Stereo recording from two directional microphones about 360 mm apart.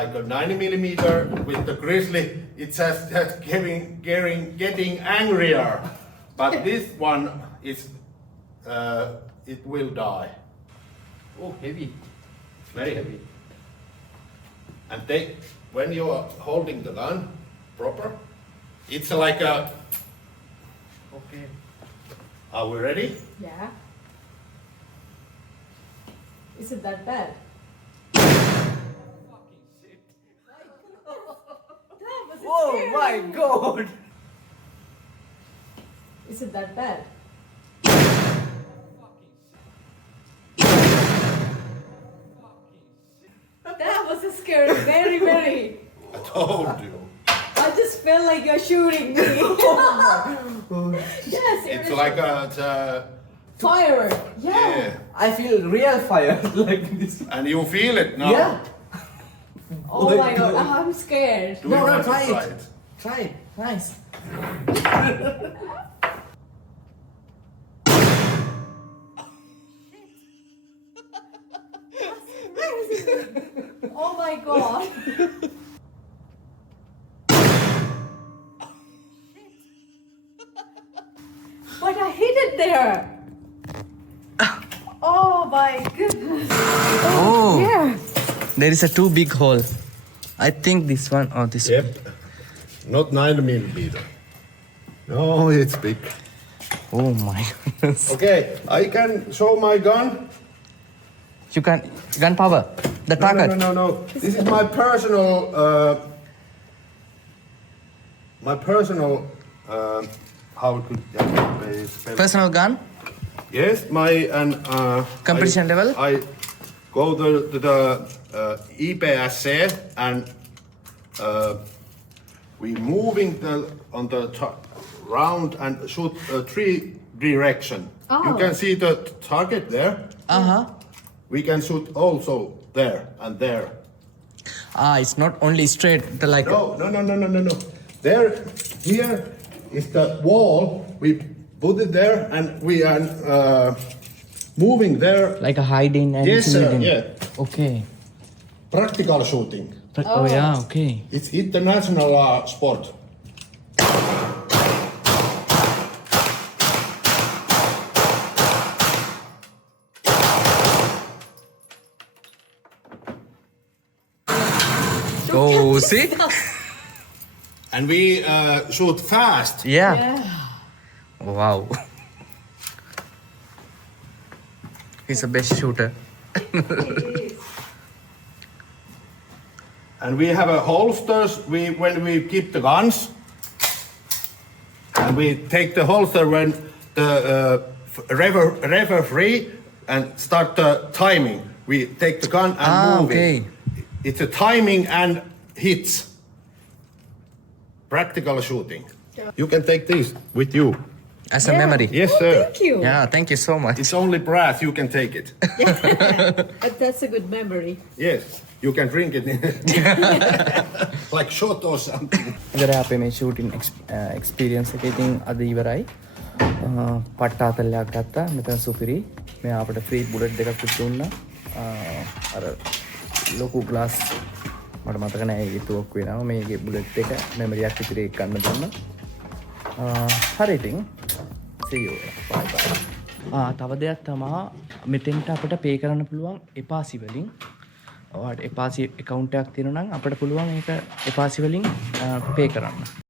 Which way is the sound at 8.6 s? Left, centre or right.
Centre.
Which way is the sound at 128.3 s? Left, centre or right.
Centre.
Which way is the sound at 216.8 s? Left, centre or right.
Centre.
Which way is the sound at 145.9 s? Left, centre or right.
Centre.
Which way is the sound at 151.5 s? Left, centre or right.
Left.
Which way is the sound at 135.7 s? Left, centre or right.
Centre.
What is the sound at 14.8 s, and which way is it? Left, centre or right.
A man's voice, centre.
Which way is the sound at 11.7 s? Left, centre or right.
Centre.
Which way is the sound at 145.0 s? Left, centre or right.
Centre.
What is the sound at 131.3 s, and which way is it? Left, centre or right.
Speech, centre.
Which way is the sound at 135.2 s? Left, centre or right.
Right.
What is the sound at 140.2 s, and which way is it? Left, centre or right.
Speech, left.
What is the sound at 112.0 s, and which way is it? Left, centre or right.
Speech, centre.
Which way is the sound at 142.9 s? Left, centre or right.
Centre.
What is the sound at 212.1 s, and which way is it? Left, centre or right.
Speech, centre.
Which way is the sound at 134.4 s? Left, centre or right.
Centre.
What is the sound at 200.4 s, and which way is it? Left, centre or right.
Speech, centre.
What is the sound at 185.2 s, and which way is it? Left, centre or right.
A man's voice, centre.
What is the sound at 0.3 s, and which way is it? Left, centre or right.
A man's voice, centre.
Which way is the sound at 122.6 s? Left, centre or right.
Centre.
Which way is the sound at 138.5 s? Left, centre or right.
Centre.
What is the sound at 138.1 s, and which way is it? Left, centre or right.
Speech, centre.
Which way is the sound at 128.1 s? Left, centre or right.
Left.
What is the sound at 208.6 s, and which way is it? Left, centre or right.
Speech, centre.